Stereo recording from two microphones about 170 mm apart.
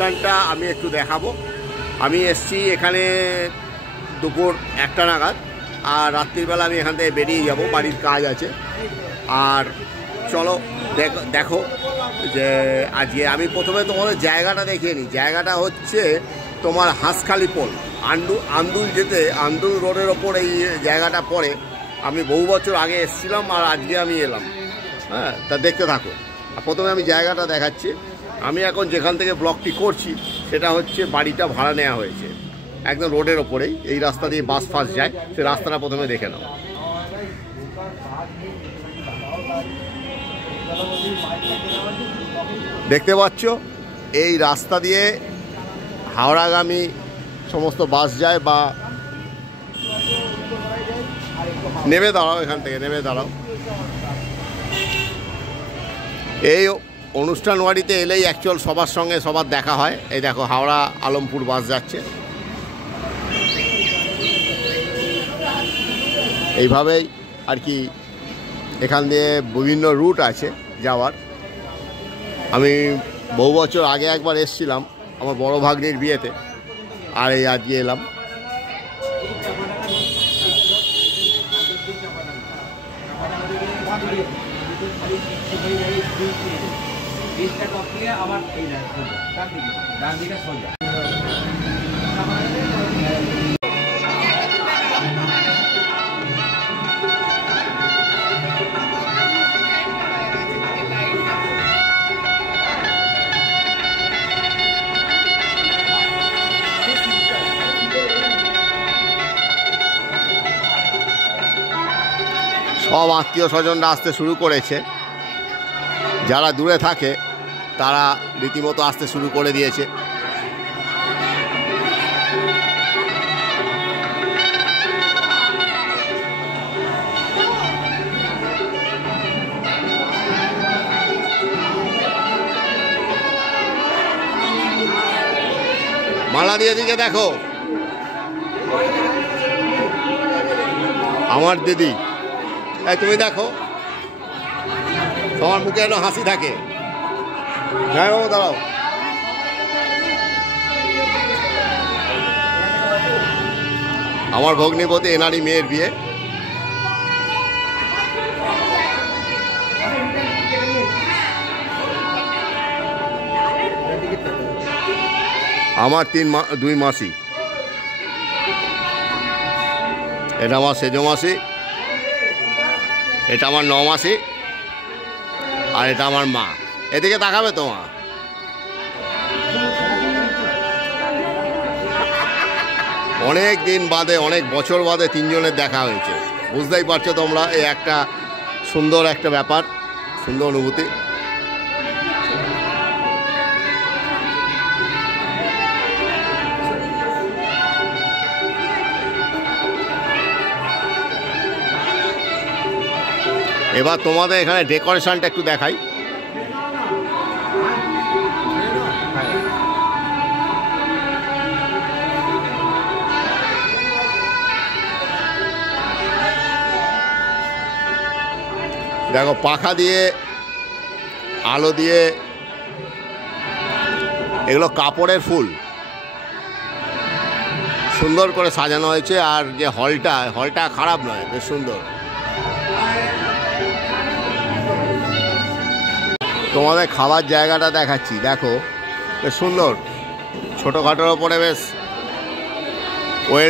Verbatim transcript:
টা আমি একটু দেখাবো। আমি এসছি এখানে দুপুর একটা নাগাদ, আর রাত্রিবেলা আমি এখান থেকে বেরিয়ে যাব, বাড়ির কাজ আছে। আর চলো দেখো যে আজকে আমি প্রথমে তোমাদের জায়গাটা দেখিয়ে নিই। জায়গাটা হচ্ছে তোমার হাঁসখালি পোল, আন্দুল আন্দুল যেতে আন্দুল রোডের ওপর এই জায়গাটা পড়ে। আমি বহু বছর আগে এসেছিলাম আর আজকে আমি এলাম। হ্যাঁ, তা দেখতে থাকো। প্রথমে আমি জায়গাটা দেখাচ্ছি। আমি এখন যেখান থেকে ব্লগটি করছি সেটা হচ্ছে বাড়িটা ভাড়া নেওয়া হয়েছে একদম রোডের ওপরেই। এই রাস্তা দিয়ে বাস ফাস যায়, সে রাস্তাটা প্রথমে দেখে নাও। দেখতে পাচ্ছ এই রাস্তা দিয়ে হাওড়াগামী সমস্ত বাস যায়। বা নেমে দাঁড়াও, এখান থেকে নেমে দাঁড়াও। এই অনুষ্ঠান বাড়িতে এলেই অ্যাকচুয়াল সবার সঙ্গে সবার দেখা হয়। এই দেখো হাওড়া আলমপুর বাস যাচ্ছে। এইভাবেই আর কি এখান দিয়ে বিভিন্ন রুট আছে যাওয়ার। আমি বহু বছর আগে একবার এসেছিলাম আমার বড় ভাগ্নির বিয়েতে, আর এই আজকে এলাম। সব আত্মীয় স্বজনরা আসতে শুরু করেছে। যারা দূরে থাকে তারা রীতিমতো আসতে শুরু করে দিয়েছে। মালা দিয়ে দিকে দেখো আমার দিদি, এই তুমি দেখো তোমার মুখে যেন হাসি থাকে। হ্যাঁ বাবু দাঁড়াও। আমার ভগ্নিপতি এনারই মেয়ের বিয়ে। আমার তিন মা দুই মাসি, এটা আমার সেজ মাসি, এটা আমার ন মাসি, আর এটা আমার মা। এদিকে তাকাবে তো মা। অনেক দিন বাদে অনেক বছর বাদে তিনজনের দেখা হয়েছে, বুঝতেই পারছো তোমরা। এই একটা সুন্দর একটা ব্যাপার, সুন্দর অনুভূতি। এবার তোমাদের এখানে ডেকোরেশনটা একটু দেখাই। দেখো পাখা দিয়ে আলো দিয়ে, এগুলো কাপড়ের ফুল সুন্দর করে সাজানো হয়েছে। আর যে হলটা হলটা খারাপ নয়, বেশ সুন্দর। তোমাদের খাবার জায়গাটা দেখাচ্ছি, দেখো বেশ সুন্দর, ছোটোখাটোর ওপরে বেশ ওয়েল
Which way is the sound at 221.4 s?
Centre (ahead or behind).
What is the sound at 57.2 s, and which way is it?
Speech, 10° right (ahead or behind).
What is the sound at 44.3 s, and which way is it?
Speech, 20° left (ahead or behind).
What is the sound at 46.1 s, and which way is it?
A man's voice, 15° left (ahead or behind).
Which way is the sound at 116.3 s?
5° right (ahead or behind).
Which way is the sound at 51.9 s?
Centre (ahead or behind).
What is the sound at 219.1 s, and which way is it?
Speech, centre (ahead or behind).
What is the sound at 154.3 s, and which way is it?
Speech, 5° left (ahead or behind).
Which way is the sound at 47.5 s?
30° left (ahead or behind).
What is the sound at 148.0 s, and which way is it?
Speech, 10° left (ahead or behind).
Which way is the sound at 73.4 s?
40° left (ahead or behind).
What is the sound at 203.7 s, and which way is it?
Speech, centre (ahead or behind).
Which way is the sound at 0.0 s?
10° left (ahead or behind).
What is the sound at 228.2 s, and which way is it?
Speech, centre (ahead or behind).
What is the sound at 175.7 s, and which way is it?
Speech, 5° right (ahead or behind).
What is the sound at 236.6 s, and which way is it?
Speech, 15° left (ahead or behind).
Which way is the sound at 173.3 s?
5° right (ahead or behind).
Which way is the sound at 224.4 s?
10° right (ahead or behind).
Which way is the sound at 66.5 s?
30° left (ahead or behind).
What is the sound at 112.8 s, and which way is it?
Speech, centre (ahead or behind).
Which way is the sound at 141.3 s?
5° right (ahead or behind).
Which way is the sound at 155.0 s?
5° left (ahead or behind).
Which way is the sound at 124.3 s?
5° right (ahead or behind).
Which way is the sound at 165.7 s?
10° right (ahead or behind).